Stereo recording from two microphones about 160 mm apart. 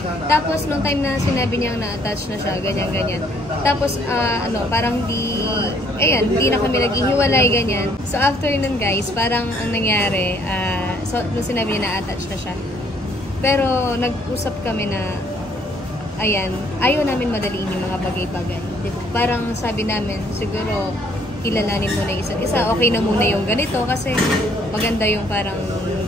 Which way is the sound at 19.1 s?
15° left (ahead or behind).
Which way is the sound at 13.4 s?
15° left (ahead or behind).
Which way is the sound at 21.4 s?
15° left (ahead or behind).